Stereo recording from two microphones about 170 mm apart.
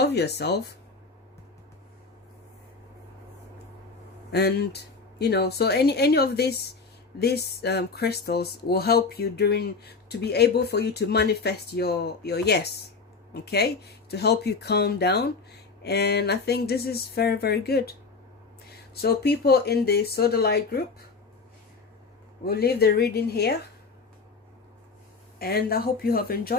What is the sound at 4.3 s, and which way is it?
Speech, 75° left (ahead or behind).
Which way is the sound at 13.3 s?
70° left (ahead or behind).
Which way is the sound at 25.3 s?
65° left (ahead or behind).